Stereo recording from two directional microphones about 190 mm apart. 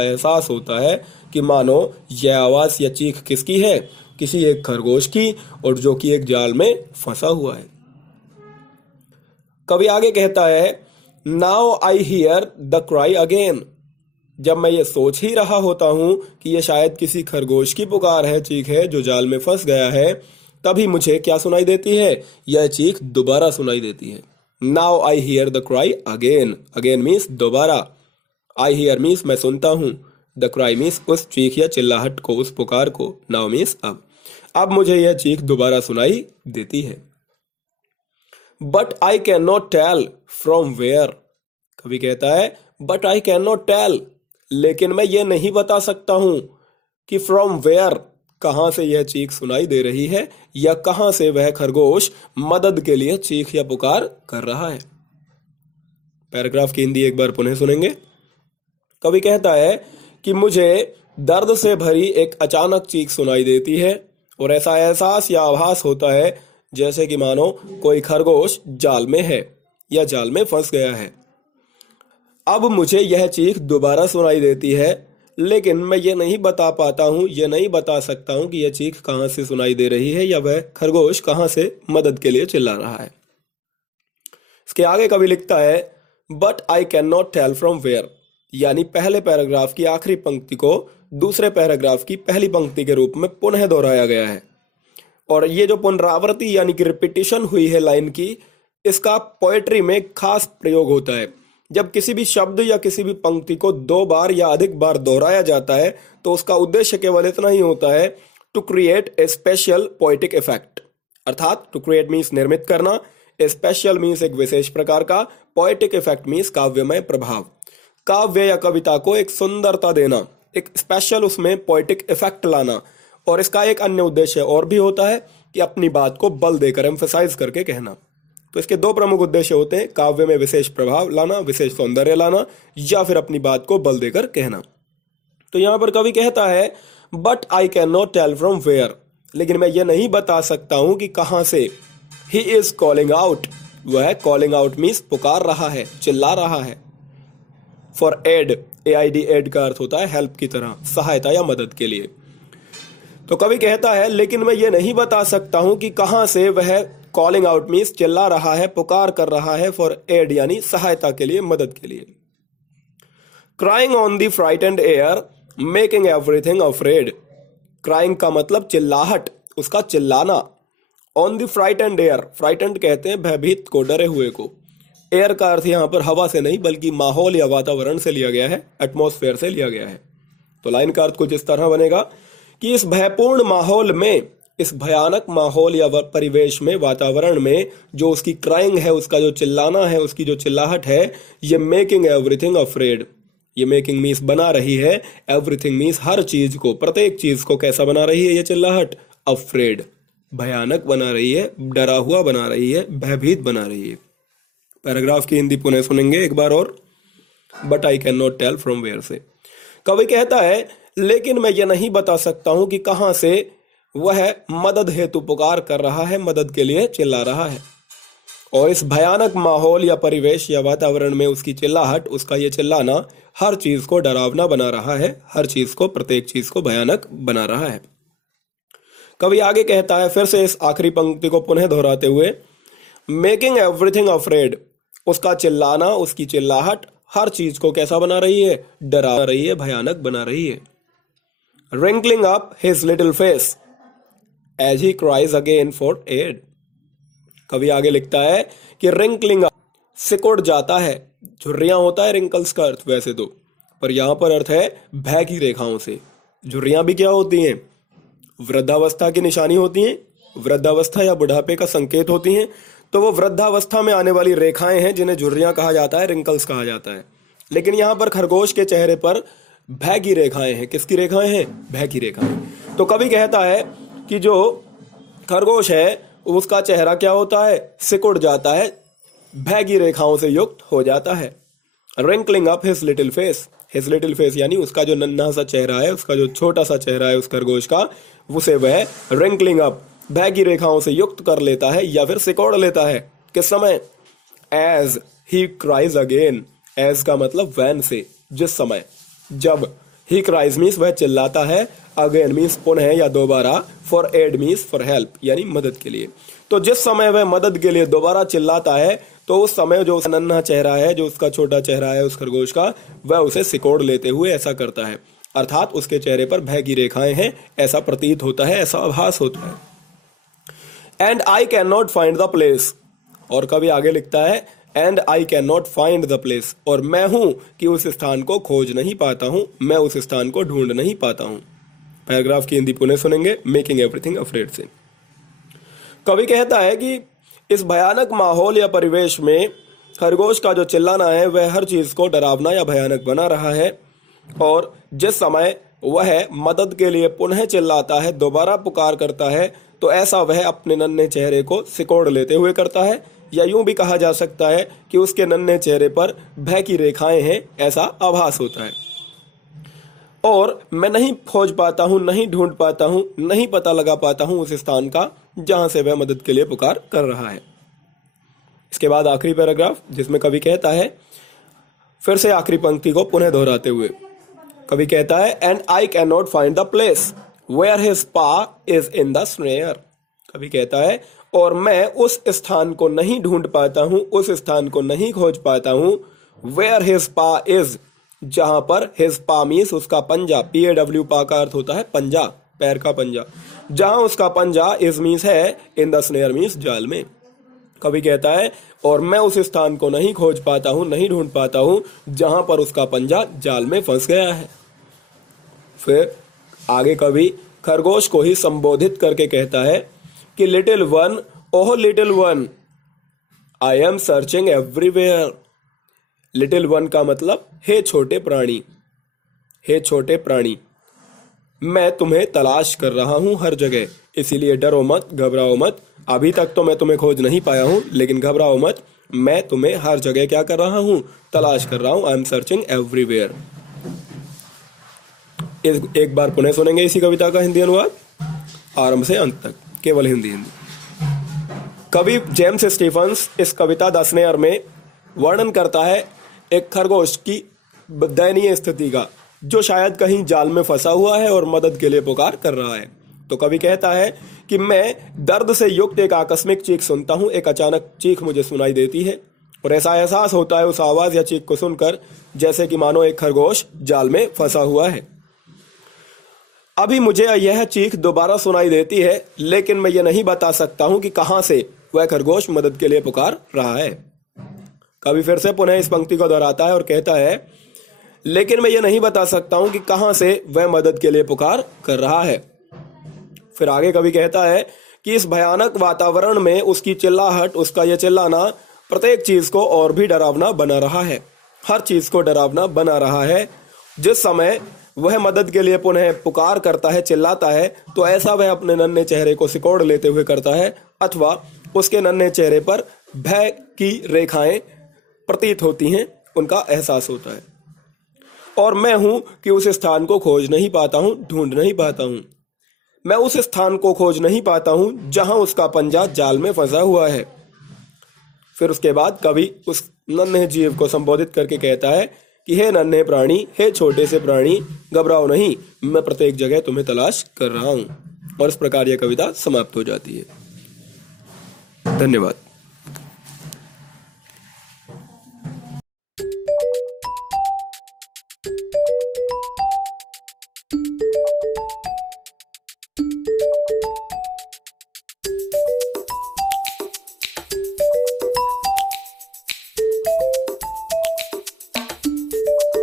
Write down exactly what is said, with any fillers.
एहसास होता है कि मानो यह आवाज या चीख किसकी है, किसी एक खरगोश की, और जो कि एक जाल में फंसा हुआ है। कवि आगे कहता है, now I hear the cry again. जब मैं ये सोच ही रहा होता हूं कि ये शायद किसी खरगोश की पुकार है, चीख है जो जाल में फंस गया है, तभी मुझे क्या सुनाई देती है, यह चीख दोबारा सुनाई देती है। Now I hear the cry again. Again means दोबारा, आई हियर मीन्स मैं सुनता हूं, द क्राई मीन्स उस चीख या चिल्लाहट को, उस पुकार को, नाउ मीन्स अब। अब मुझे यह चीख दोबारा सुनाई देती है। But I can not tell from where. कवि कहता है but I can not tell, लेकिन मैं ये नहीं बता सकता हूं कि फ्रॉम वेयर, कहां से यह चीख सुनाई दे रही है, या कहां से वह खरगोश मदद के लिए चीख या पुकार कर रहा है। पैराग्राफ की हिंदी एक बार पुनः सुनेंगे। कवि कहता है कि मुझे दर्द से भरी एक अचानक चीख सुनाई देती है, और ऐसा एहसास या आभास होता है जैसे कि मानो कोई खरगोश जाल में है या जाल में फंस गया है। अब मुझे यह चीख दोबारा सुनाई देती है, लेकिन मैं ये नहीं बता पाता हूँ, ये नहीं बता सकता हूँ कि यह चीख कहाँ से सुनाई दे रही है, या वह खरगोश कहाँ से मदद के लिए चिल्ला रहा है। इसके आगे कवि लिखता है, but I can not tell from where, यानी पहले पैराग्राफ की आखिरी पंक्ति को दूसरे पैराग्राफ की पहली पंक्ति के रूप में पुनः दोहराया गया है। और ये जो पुनरावृत्ति यानी कि रिपीटिशन हुई है लाइन की, इसका पोएट्री में खास प्रयोग होता है। जब किसी भी शब्द या किसी भी पंक्ति को दो बार या अधिक बार दोहराया जाता है, तो उसका उद्देश्य केवल इतना ही होता है, to create a special poetic effect. अर्थात टू क्रिएट मीन्स निर्मित करना, ए स्पेशल मीन्स एक विशेष प्रकार का, पोएटिक इफेक्ट मीन्स काव्यमय प्रभाव। काव्य या कविता को एक सुंदरता देना, एक स्पेशल उसमें पोएटिक इफेक्ट लाना। और इसका एक अन्य उद्देश्य और भी होता है कि अपनी बात को बल देकर, एम्फसाइज करके कहना। तो इसके दो प्रमुख उद्देश्य होते हैं, काव्य में विशेष प्रभाव लाना, विशेष सौंदर्य लाना, या फिर अपनी बात को बल देकर कहना। तो यहां पर कवि कहता है, but I can not tell from where, लेकिन मैं ये नहीं बता सकता हूं कि कहां से। ही इज कॉलिंग आउट, वह कॉलिंग आउट मीन्स पुकार रहा है, चिल्ला रहा है। For add, A I D, add का अर्थ होता है हेल्प की तरह, सहायता या मदद के लिए। तो कवि कहता है, लेकिन मैं ये नहीं बता सकता हूं कि कहां से वह कॉलिंग आउट मीन्स चिल्ला रहा है, पुकार कर रहा है, फॉर एड यानी सहायता के लिए, मदद के लिए। Crying on the frightened air, making everything afraid. Crying का मतलब चिल्लाहट, उसका चिल्लाना। On the frightened air, frightened कहते हैं भयभीत को, डरे हुए को। एयर का अर्थ यहां पर हवा से नहीं बल्कि माहौल या वातावरण से लिया गया है, एटमॉस्फेयर से लिया गया है। तो लाइन का अर्थ कुछ इस तरह बनेगा कि इस भयपूर्ण माहौल में, इस भयानक माहौल या परिवेश में, वातावरण में, जो उसकी क्राइंग है, उसका जो चिल्लाना है, उसकी जो चिल्लाहट है, ये मेकिंग एवरीथिंग अफ्रेड। ये मेकिंग मीन्स बना रही है, एवरीथिंग मीन्स हर चीज को, प्रत्येक चीज को कैसा बना रही है ये चिल्लाहट, अफ्रेड, भयानक बना रही है, डरा हुआ बना रही है, भयभीत बना रही है। पैराग्राफ की हिंदी पुनः सुनेंगे एक बार और। But I can not tell from where से कवि कहता है, लेकिन मैं ये नहीं बता सकता हूं कि कहां से वह मदद हेतु पुकार कर रहा है, मदद के लिए चिल्ला रहा है। और इस भयानक माहौल या परिवेश या वातावरण में उसकी चिल्लाहट, उसका ये चिल्लाना हर चीज को डरावना बना रहा है, हर चीज को, प्रत्येक चीज को भयानक बना रहा है। कवि आगे कहता है, फिर से इस आखिरी पंक्ति को पुनः दोहराते हुए, मेकिंग एवरीथिंग अफ्रेड, उसका चिल्लाना, उसकी चिल्लाहट हर चीज को कैसा बना रही है, डरा रही है, भयानक बना रही है। wrinkling up his little face as he cries again for aid। कवि आगे लिखता है कि wrinkling up, सिकुड़ जाता है, झुर्रियां होता है रिंकल्स का अर्थ वैसे तो, पर यहां पर अर्थ है भय की रेखाओं से। झुर्रियां भी क्या होती हैं, वृद्धावस्था की निशानी होती हैं, वृद्धावस्था या बुढ़ापे का संकेत होती हैं। तो वो वृद्धावस्था में आने वाली रेखाएं हैं जिन्हें झुर्रियां कहा जाता है, रिंकल्स कहा जाता है। लेकिन यहां पर खरगोश के चेहरे पर भय की रेखाएं हैं। किसकी रेखाएं हैं, भय की रेखाएं। तो कवि कहता है कि जो खरगोश है उसका चेहरा क्या होता है, सिकुड़ जाता है, भय की रेखाओं से युक्त हो जाता है। wrinkling up his little face, his little face यानी उसका जो नन्हा सा चेहरा है, उसका जो छोटा सा चेहरा है उस खरगोश का, उसे वह wrinkling up भय की रेखाओं से युक्त कर लेता है या फिर सिकोड़ लेता है। किस समय? as he cries again, as का मतलब when से, जिस समय, जब। he cries means वह चिल्लाता है, again means पुनः या दोबारा, for aid means for help यानी मदद के लिए। तो जिस समय वह मदद के लिए दोबारा चिल्लाता है तो उस समय जो उसका नन्हा चेहरा है, जो उसका छोटा चेहरा है उस खरगोश का, वह उसे सिकोड़ लेते हुए ऐसा करता है, अर्थात उसके चेहरे पर भय की रेखाएं हैं, ऐसा प्रतीत होता है, ऐसा आभास होता है। And I can not find the place, और कभी आगे लिखता है and I can not find the place, और मैं हूं कि उस स्थान को खोज नहीं पाता हूं, मैं उस स्थान को ढूंढ नहीं पाता हूं। पैराग्राफ की हिंदी पुनः सुनेंगे, मेकिंग एवरीथिंग अफ्रेड से। कवि कहता है कि इस भयानक माहौल या परिवेश में खरगोश का जो चिल्लाना है वह हर चीज को डरावना या भयानक बना रहा है, और जिस समय वह मदद के लिए पुनः चिल्लाता है, दोबारा पुकार करता है, तो ऐसा वह अपने नन्हे चेहरे को सिकोड़ लेते हुए करता है, या यूं भी कहा जा सकता है कि उसके नन्हे चेहरे पर भय की रेखाएं हैं, ऐसा आभास होता है। और मैं नहीं खोज पाता हूं, नहीं ढूंढ पाता हूं, नहीं पता लगा पाता हूं उस स्थान का जहां से वह मदद के लिए पुकार कर रहा है। इसके बाद आखिरी पैराग्राफ जिसमें कवि कहता है, फिर से आखिरी पंक्ति को पुनः दोहराते हुए कवि कहता है and I can not find the place where his पा इज इन द स्नेयर। कवि कहता है और मैं उस स्थान को नहीं ढूंढ पाता हूं, उस स्थान को नहीं खोज पाता हूं, वेयर हिज पा इज, जहां पर हिज पा मीन्स उसका पंजा, पी ए डब्ल्यू पा का अर्थ होता है पंजा, पैर का पंजा, जहां उसका पंजा इज मीन्स है, इन द स्नेयर मीन्स जाल में। कवि कहता है और मैं उस स्थान को नहीं खोज पाता हूं, नहीं ढूंढ पाता हूं, जहां पर उसका पंजा जाल में फंस गया है। फिर आगे कवि खरगोश को ही संबोधित करके कहता है कि little one, oh little one, I am searching everywhere. Little one का मतलब हे छोटे प्राणी, हे छोटे प्राणी, मैं तुम्हें तलाश कर रहा हूं हर जगह, इसीलिए डरो मत, घबराओ मत। अभी तक तो मैं तुम्हें खोज नहीं पाया हूं, लेकिन घबराओ मत, मैं तुम्हें हर जगह क्या कर रहा हूं, तलाश कर रहा हूं। I am searching everywhere. एक बार पुनः सुनेंगे इसी कविता का हिंदी अनुवाद आरंभ से अंत तक, केवल हिंदी हिंदी। कवि जेम्स स्टीफंस इस कविता द स्नेयर में वर्णन करता है एक खरगोश की दयनीय स्थिति का, जो शायद कहीं जाल में फंसा हुआ है और मदद के लिए पुकार कर रहा है। तो कवि कहता है कि मैं दर्द से युक्त एक आकस्मिक चीख सुनता हूं, एक अचानक चीख मुझे सुनाई देती है और ऐसा एहसास होता है उस आवाज या चीख को सुनकर जैसे कि मानो एक खरगोश जाल में फंसा हुआ है। अभी मुझे यह चीख दोबारा सुनाई देती है, लेकिन मैं ये नहीं बता सकता हूं कि कहां से वह खरगोश मदद के लिए पुकार रहा है। कवि फिर से पुनः इस पंक्ति को दोहराता है और कहता है लेकिन मैं ये नहीं बता सकता हूं कि कहां से वह मदद के लिए पुकार कर रहा है। फिर आगे कवि कहता है कि इस भयानक वातावरण में उसकी चिल्लाहट, उसका यह चिल्लाना प्रत्येक चीज को और भी डरावना बना रहा है, हर चीज को डरावना बना रहा है। जिस समय वह मदद के लिए पुनः पुकार करता है, चिल्लाता है, तो ऐसा वह अपने नन्हे चेहरे को सिकोड़ लेते हुए करता है, अथवा उसके नन्हे चेहरे पर भय की रेखाएं प्रतीत होती हैं, उनका एहसास होता है। और मैं हूं कि उस स्थान को खोज नहीं पाता हूं, ढूंढ नहीं पाता हूं। मैं उस स्थान को खोज नहीं पाता हूं जहां उसका पंजा जाल में फंसा हुआ है। फिर उसके बाद कवि उस नन्हे जीव को संबोधित करके कहता है कि हे नन्हे प्राणी, हे छोटे से प्राणी, घबराओ नहीं, मैं प्रत्येक जगह तुम्हें तलाश कर रहा हूं। और इस प्रकार यह कविता समाप्त हो जाती है। धन्यवाद।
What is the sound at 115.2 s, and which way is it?
Speech, 40° left (ahead or behind).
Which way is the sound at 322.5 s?
40° left (ahead or behind).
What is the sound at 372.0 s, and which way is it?
Speech, 35° left (ahead or behind).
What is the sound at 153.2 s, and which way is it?
A man's voice, 40° left (ahead or behind).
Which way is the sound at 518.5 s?
40° left (ahead or behind).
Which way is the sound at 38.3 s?
30° left (ahead or behind).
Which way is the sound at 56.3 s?
40° left (ahead or behind).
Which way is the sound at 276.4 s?
40° left (ahead or behind).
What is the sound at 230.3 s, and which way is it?
Speech, 35° left (ahead or behind).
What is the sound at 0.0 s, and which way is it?
Speech, 30° left (ahead or behind).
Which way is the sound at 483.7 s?
40° left (ahead or behind).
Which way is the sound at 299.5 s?
40° left (ahead or behind).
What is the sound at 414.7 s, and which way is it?
A man's voice, 40° left (ahead or behind).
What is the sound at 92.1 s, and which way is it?
Speech, 40° left (ahead or behind).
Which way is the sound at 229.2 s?
35° left (ahead or behind).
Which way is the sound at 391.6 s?
35° left (ahead or behind).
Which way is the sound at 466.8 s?
40° left (ahead or behind).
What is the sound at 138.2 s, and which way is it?
A man's voice, 30° left (ahead or behind).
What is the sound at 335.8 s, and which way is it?
Speech, 35° left (ahead or behind).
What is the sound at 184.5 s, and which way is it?
A man's voice, 35° left (ahead or behind).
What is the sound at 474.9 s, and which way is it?
A man's voice, 40° left (ahead or behind).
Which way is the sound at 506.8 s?
45° left (ahead or behind).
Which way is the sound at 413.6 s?
40° left (ahead or behind).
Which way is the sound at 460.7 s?
40° left (ahead or behind).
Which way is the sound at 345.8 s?
35° left (ahead or behind).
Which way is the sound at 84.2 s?
40° left (ahead or behind).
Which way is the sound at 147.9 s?
40° left (ahead or behind).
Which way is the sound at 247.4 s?
35° left (ahead or behind).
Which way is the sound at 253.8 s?
35° left (ahead or behind).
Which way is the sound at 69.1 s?
40° left (ahead or behind).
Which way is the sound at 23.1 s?
25° left (ahead or behind).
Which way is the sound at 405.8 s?
40° left (ahead or behind).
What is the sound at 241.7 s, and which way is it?
Speech, 35° left (ahead or behind).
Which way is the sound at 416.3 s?
40° left (ahead or behind).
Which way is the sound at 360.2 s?
35° left (ahead or behind).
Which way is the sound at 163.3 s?
45° left (ahead or behind).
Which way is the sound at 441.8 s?
45° left (ahead or behind).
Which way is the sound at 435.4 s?
40° left (ahead or behind).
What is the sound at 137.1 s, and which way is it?
Speech, 25° left (ahead or behind).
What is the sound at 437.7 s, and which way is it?
Speech, 40° left (ahead or behind).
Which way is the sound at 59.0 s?
35° left (ahead or behind).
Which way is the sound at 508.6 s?
40° left (ahead or behind).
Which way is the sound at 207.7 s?
40° left (ahead or behind).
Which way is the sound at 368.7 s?
35° left (ahead or behind).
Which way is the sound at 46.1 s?
25° left (ahead or behind).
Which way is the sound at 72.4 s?
45° left (ahead or behind).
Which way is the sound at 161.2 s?
40° left (ahead or behind).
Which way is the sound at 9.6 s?
35° left (ahead or behind).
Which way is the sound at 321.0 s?
40° left (ahead or behind).